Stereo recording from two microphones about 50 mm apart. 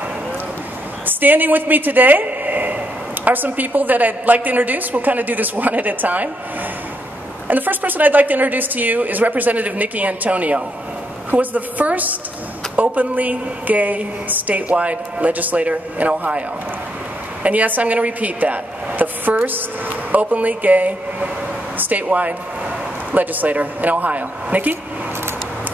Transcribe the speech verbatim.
Standing with me today are some people that I'd like to introduce. We'll kind of do this one at a time. And the first person I'd like to introduce to you is Representative Nikki Antonio, who was the first openly gay statewide legislator in Ohio. And yes, I'm going to repeat that. The first openly gay statewide legislator in Ohio. Nikki?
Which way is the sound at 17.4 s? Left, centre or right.
Right.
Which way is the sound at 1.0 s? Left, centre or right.
Right.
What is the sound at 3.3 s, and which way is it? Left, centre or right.
A woman's voice, right.